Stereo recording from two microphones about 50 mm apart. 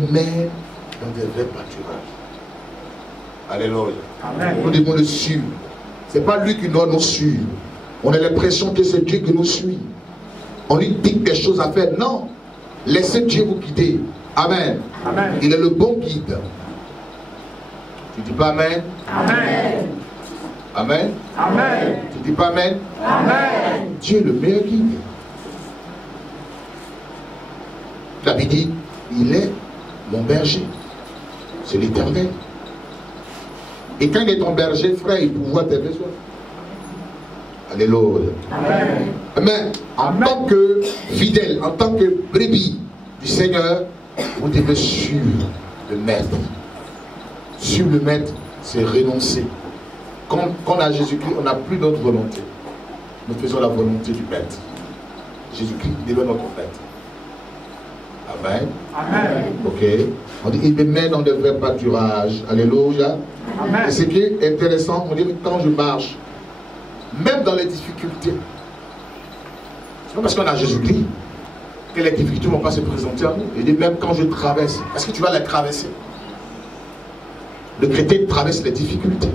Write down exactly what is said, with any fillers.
Mais dans des vrais pâturages. Alléluia. Nous devons le suivre. Ce n'est pas lui qui doit nous suivre. On a l'impression que c'est Dieu qui nous suit. On lui dit des choses à faire. Non. Laissez Dieu vous guider. Amen. Amen. Il est le bon guide. Tu dis pas Amen? Amen. Amen. Amen. Tu dis pas Amen? Amen. Dieu est le meilleur guide. David dit, il est mon berger. C'est l'Éternel. Et quand il est ton berger, frère, il pourvoit tes besoins. Alléluia. Amen. Mais en Amen. Tant que fidèle, en tant que brebis du Seigneur, vous devez suivre le maître. Suivre le maître, c'est renoncer. Quand, quand on a Jésus-Christ, on n'a plus d'autre volonté. Nous faisons la volonté du maître. Jésus-Christ devient notre maître. Amen. Amen. Ok. On dit, il me met dans de vrais pâturages. Alléluia. Amen. Et ce qui est intéressant, on dit, quand je marche, même dans les difficultés, c'est pas parce qu'on a Jésus-Christ que les difficultés ne vont pas se présenter à nous. Il dit, même quand je traverse, est-ce que tu vas les traverser? Le chrétien traverse les difficultés.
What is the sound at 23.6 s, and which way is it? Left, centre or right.
A man's voice, centre.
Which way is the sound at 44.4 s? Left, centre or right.
Centre.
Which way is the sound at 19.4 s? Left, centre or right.
Left.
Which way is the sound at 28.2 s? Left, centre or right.
Centre.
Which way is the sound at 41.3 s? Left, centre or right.
Centre.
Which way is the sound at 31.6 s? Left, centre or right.
Centre.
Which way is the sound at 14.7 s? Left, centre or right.
Centre.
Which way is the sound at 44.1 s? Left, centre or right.
Left.